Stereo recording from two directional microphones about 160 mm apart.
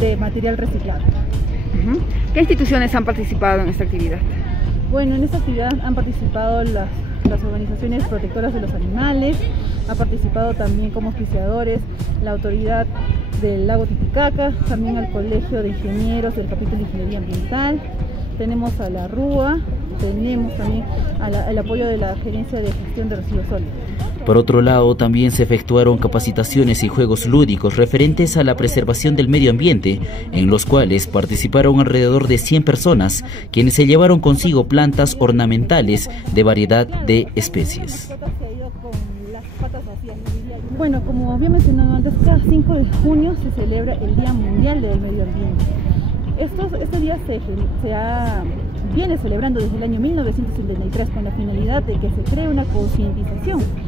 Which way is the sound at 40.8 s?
25° right (ahead or behind).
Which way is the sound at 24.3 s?
30° left (ahead or behind).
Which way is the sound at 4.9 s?
30° right (ahead or behind).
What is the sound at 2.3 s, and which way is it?
Speech, 5° right (ahead or behind).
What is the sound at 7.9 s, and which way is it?
Speech, 30° right (ahead or behind).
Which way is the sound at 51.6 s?
30° right (ahead or behind).